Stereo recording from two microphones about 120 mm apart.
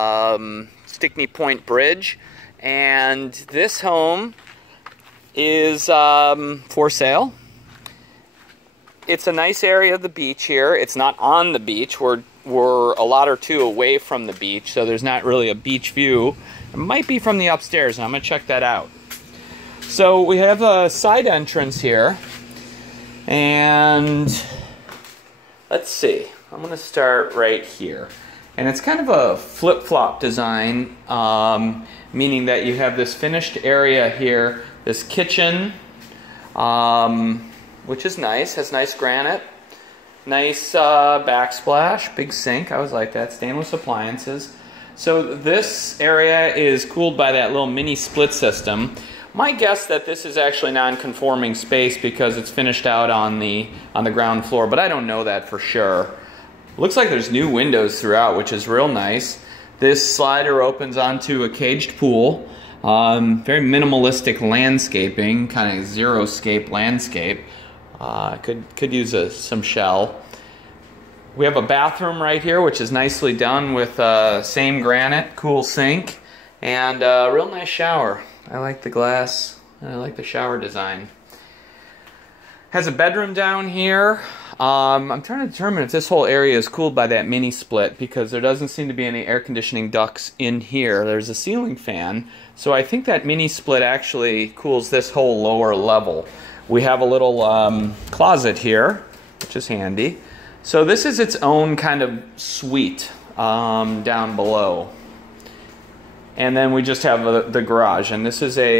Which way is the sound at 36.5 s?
20° right (ahead or behind).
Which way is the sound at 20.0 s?
60° right (ahead or behind).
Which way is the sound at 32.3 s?
50° right (ahead or behind).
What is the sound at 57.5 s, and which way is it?
Speech, 35° right (ahead or behind).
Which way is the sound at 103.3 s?
30° right (ahead or behind).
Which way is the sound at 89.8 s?
15° right (ahead or behind).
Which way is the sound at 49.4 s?
35° right (ahead or behind).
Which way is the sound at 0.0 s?
25° right (ahead or behind).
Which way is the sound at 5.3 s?
40° right (ahead or behind).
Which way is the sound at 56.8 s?
50° right (ahead or behind).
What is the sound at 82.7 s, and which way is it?
Speech, 20° right (ahead or behind).